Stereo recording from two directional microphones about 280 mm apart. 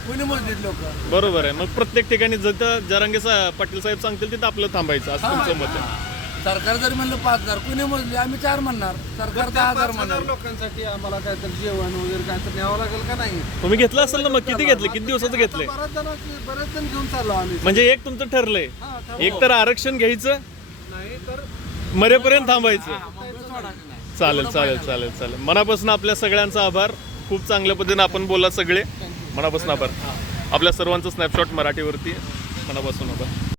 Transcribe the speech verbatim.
कोणी मोजलेत लोक. बरोबर आहे. मग प्रत्येक ठिकाणी जिथं जरांगे पाटील साहेब सांगतील तिथं आपलं थांबायचं असं तुमचं मत आहे. सरकार जर म्हणलं पाच हजार कोणी मोजले आम्ही चार म्हणणार, सरकार दहा हजार म्हणणार. लोकांसाठी आम्हाला काहीतरी जेवण वगैरे काहीतरी न्यावं लागेल का नाही. तुम्ही घेतलं असेल ना. मग किती घेतलं, किती दिवसाचं घेतलंय. बरेच जण बरेच जण घेऊन चाललो आम्ही. म्हणजे एक तुमचं ठरलंय, एक तर आरक्षण घ्यायचं नाही तर मरेपर्यंत थांबायचं. चालेल चालेल चालेल चालेल. मनापासून आपल्या सगळ्यांचा आभार. खूप चांगल्या पद्धतीने आपण बोला सगळे. मनापासून आभार. आपल्या सर्वांचं स्नॅपशॉट मराठीवरती. मनापासून आभार.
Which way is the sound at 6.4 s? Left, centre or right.
Centre.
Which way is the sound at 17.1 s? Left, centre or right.
Centre.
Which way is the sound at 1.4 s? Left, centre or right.
Centre.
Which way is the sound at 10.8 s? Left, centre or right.
Centre.